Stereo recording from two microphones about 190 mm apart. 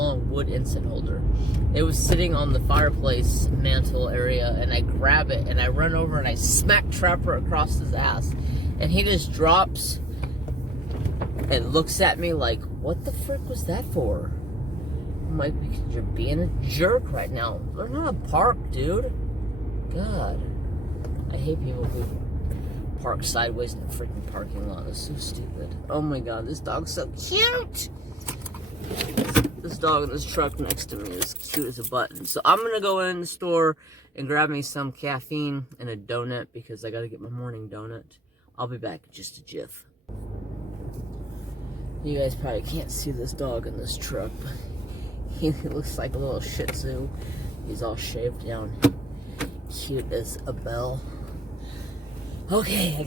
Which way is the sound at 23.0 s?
25° right (ahead or behind).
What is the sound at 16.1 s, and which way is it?
Speech, 25° right (ahead or behind).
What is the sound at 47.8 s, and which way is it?
Speech, 20° right (ahead or behind).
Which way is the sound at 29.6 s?
20° right (ahead or behind).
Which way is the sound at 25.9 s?
20° right (ahead or behind).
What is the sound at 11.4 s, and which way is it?
Speech, 15° right (ahead or behind).